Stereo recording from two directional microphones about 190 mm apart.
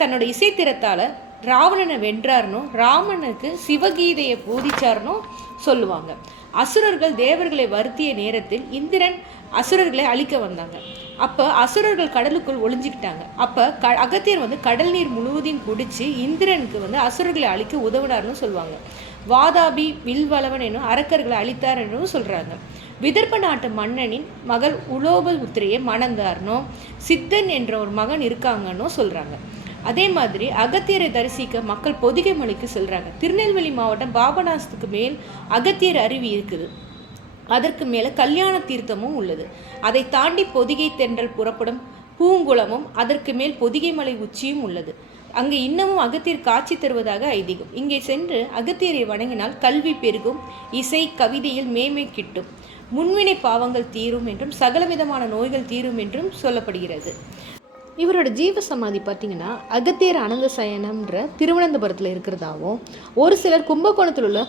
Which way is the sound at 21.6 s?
35° right (ahead or behind).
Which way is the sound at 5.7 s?
30° right (ahead or behind).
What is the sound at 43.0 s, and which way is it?
A woman's voice, 35° right (ahead or behind).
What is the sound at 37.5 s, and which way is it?
A woman's voice, 35° right (ahead or behind).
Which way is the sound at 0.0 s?
35° right (ahead or behind).